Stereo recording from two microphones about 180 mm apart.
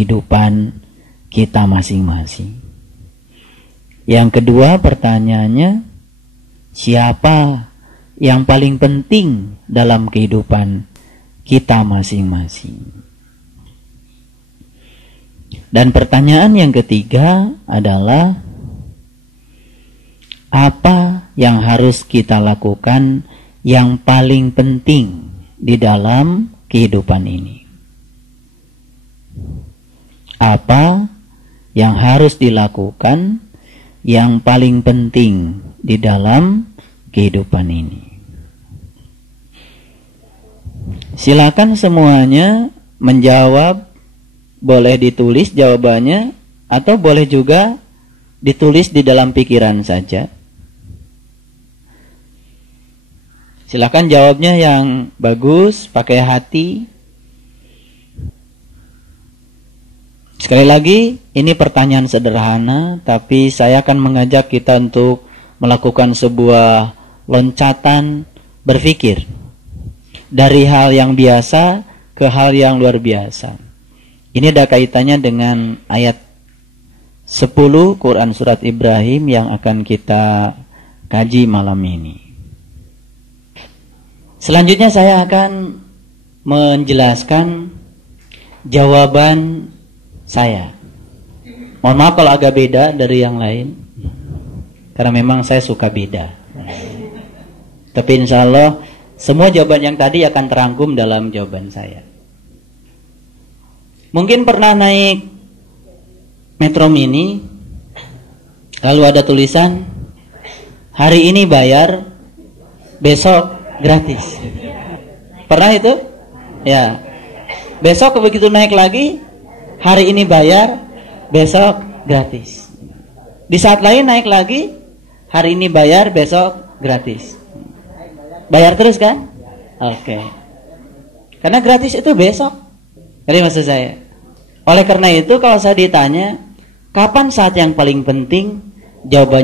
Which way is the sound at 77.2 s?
35° right (ahead or behind).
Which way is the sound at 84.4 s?
35° right (ahead or behind).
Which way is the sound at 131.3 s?
40° right (ahead or behind).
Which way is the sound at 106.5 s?
40° right (ahead or behind).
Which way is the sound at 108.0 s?
35° right (ahead or behind).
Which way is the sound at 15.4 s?
40° right (ahead or behind).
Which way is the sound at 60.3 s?
35° right (ahead or behind).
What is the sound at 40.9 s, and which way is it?
A man's voice, 40° right (ahead or behind).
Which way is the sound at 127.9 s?
40° right (ahead or behind).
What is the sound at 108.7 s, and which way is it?
A man's voice, 35° right (ahead or behind).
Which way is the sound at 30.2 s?
40° right (ahead or behind).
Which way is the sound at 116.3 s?
35° right (ahead or behind).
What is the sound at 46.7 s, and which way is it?
Speech, 40° right (ahead or behind).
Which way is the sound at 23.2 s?
40° right (ahead or behind).